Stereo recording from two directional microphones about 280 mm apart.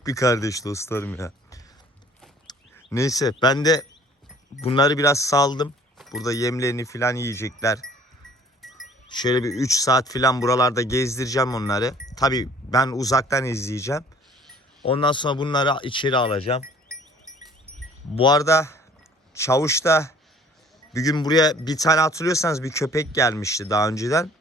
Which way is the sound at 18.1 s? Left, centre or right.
Centre.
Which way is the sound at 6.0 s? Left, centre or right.
Centre.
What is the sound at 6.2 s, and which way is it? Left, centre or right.
Speech, centre.